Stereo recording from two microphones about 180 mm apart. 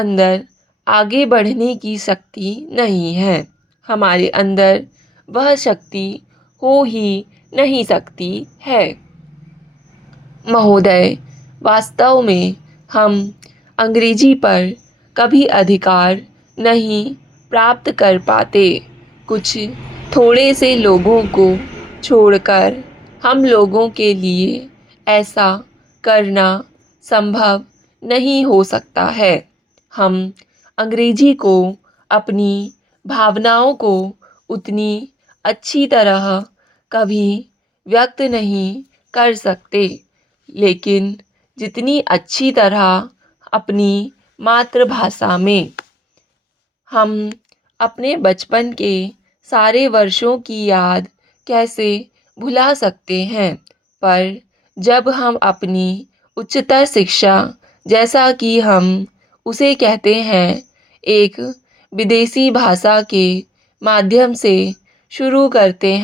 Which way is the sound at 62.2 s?
Centre (ahead or behind).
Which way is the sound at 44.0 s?
5° left (ahead or behind).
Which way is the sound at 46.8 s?
5° left (ahead or behind).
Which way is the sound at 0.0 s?
Centre (ahead or behind).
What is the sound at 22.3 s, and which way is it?
A woman's voice, centre (ahead or behind).